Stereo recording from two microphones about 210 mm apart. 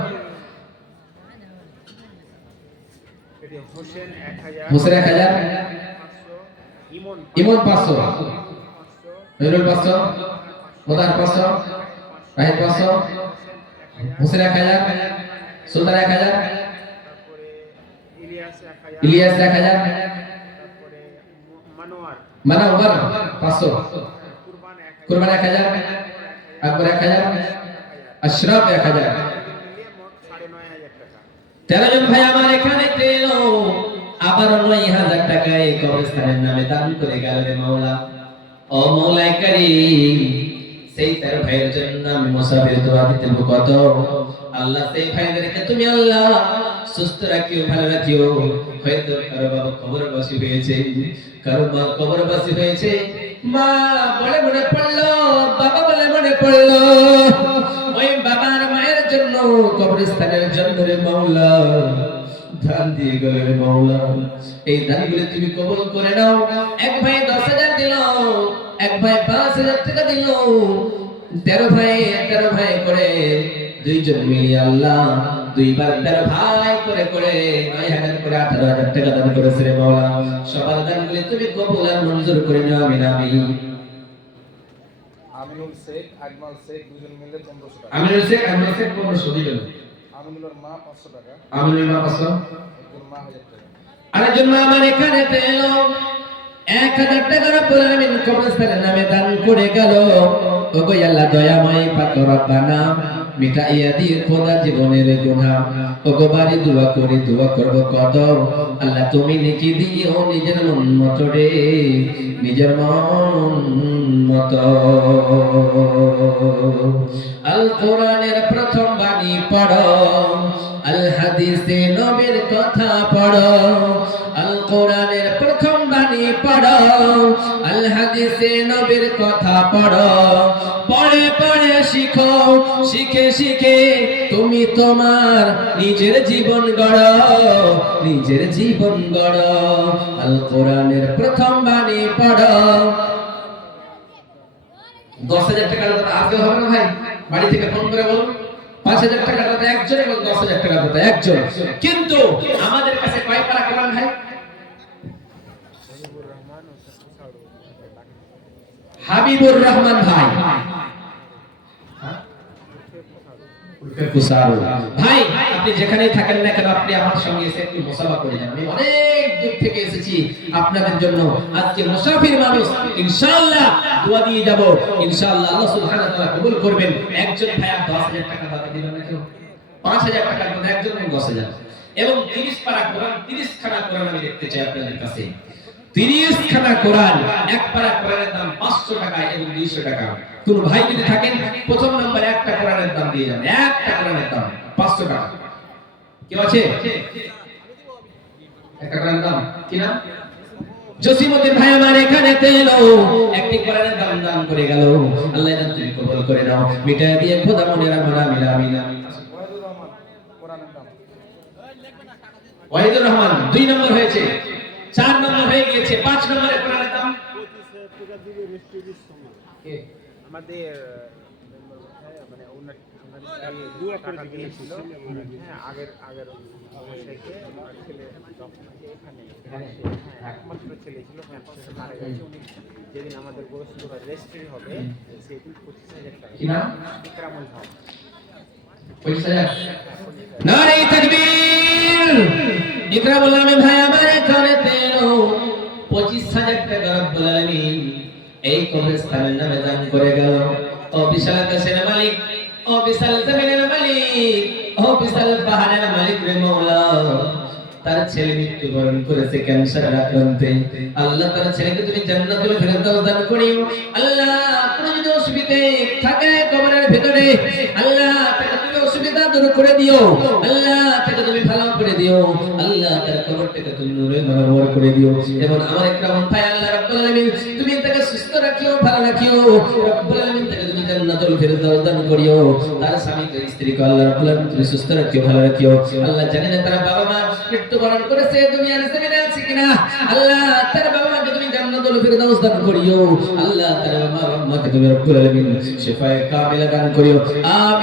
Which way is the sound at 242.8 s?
45° left (ahead or behind).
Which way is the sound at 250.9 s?
45° left (ahead or behind).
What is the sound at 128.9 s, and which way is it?
Music, 45° left (ahead or behind).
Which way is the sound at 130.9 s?
45° left (ahead or behind).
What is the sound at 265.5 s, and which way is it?
A man's voice, 45° left (ahead or behind).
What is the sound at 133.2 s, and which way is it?
Speech, 45° left (ahead or behind).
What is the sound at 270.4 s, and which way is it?
Music, 45° left (ahead or behind).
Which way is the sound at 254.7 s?
45° left (ahead or behind).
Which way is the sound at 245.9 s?
45° left (ahead or behind).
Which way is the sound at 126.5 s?
45° left (ahead or behind).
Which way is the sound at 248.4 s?
45° left (ahead or behind).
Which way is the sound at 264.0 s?
45° left (ahead or behind).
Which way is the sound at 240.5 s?
45° left (ahead or behind).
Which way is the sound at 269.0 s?
45° left (ahead or behind).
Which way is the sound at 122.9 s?
45° left (ahead or behind).